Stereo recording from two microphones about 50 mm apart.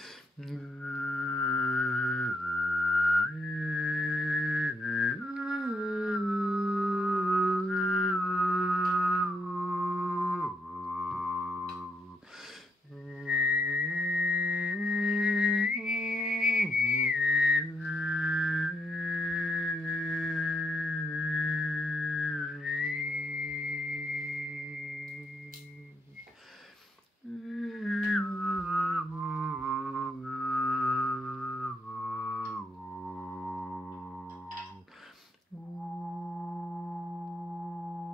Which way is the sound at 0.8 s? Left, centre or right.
Centre.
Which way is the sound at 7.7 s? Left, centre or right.
Centre.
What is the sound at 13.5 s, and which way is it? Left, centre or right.
Music, right.